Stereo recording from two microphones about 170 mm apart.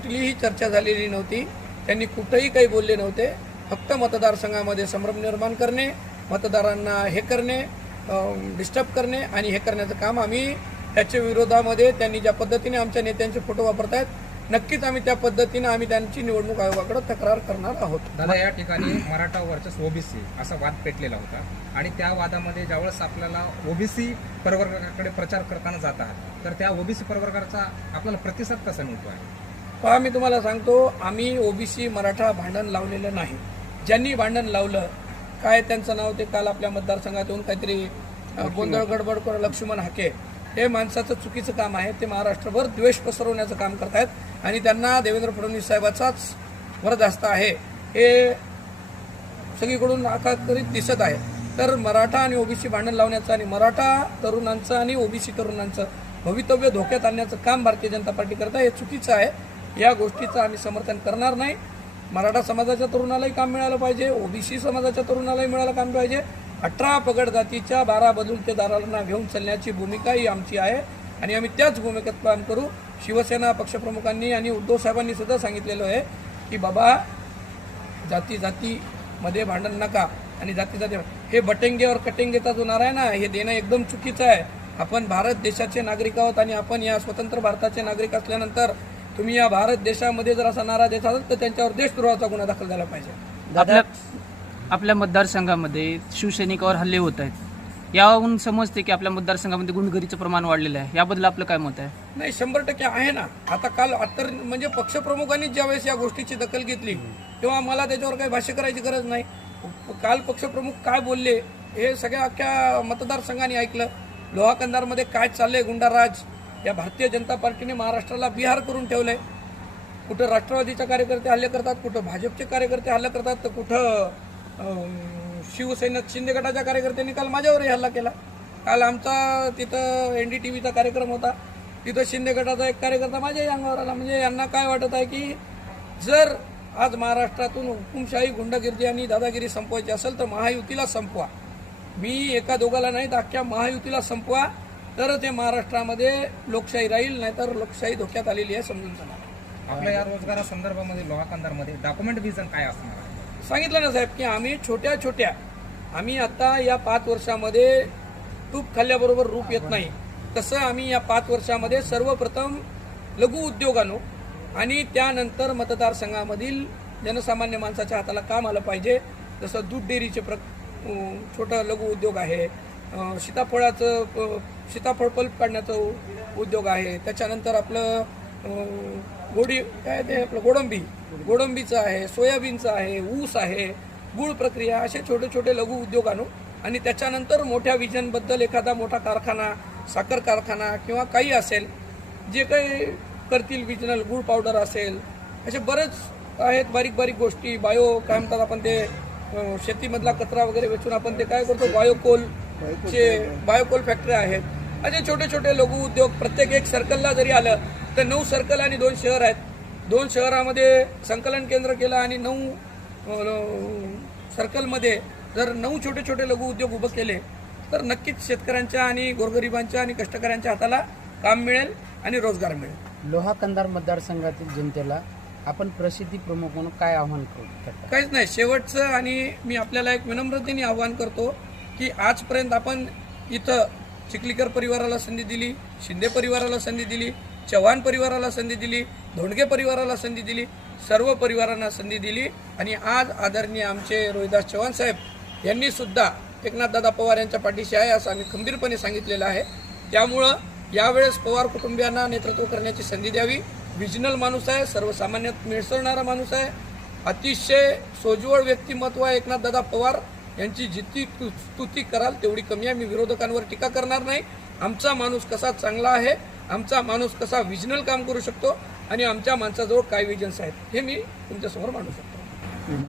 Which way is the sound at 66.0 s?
5° left (ahead or behind).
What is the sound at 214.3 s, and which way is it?
A man's voice, 5° left (ahead or behind).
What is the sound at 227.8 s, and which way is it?
A man's voice, centre (ahead or behind).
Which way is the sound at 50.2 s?
5° left (ahead or behind).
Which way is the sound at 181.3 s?
5° left (ahead or behind).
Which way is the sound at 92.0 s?
5° left (ahead or behind).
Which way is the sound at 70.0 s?
5° left (ahead or behind).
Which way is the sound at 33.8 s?
Centre (ahead or behind).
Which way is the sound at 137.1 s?
Centre (ahead or behind).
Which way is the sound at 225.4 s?
55° right (ahead or behind).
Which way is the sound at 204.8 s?
5° left (ahead or behind).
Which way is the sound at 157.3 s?
Centre (ahead or behind).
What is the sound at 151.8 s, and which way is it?
Speech, 60° left (ahead or behind).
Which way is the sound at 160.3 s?
Centre (ahead or behind).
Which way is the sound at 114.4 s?
5° left (ahead or behind).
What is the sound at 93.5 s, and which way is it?
Speech, centre (ahead or behind).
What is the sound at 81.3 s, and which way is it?
Speech, centre (ahead or behind).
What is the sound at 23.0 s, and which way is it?
Speech, 60° left (ahead or behind).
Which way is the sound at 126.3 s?
Centre (ahead or behind).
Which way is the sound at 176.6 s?
5° left (ahead or behind).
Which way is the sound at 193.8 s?
5° left (ahead or behind).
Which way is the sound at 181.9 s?
Centre (ahead or behind).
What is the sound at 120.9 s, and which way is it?
Speech, 5° left (ahead or behind).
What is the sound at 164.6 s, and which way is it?
A man's voice, centre (ahead or behind).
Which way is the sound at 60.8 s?
Centre (ahead or behind).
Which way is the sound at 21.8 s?
65° left (ahead or behind).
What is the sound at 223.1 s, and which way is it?
Speech, 55° right (ahead or behind).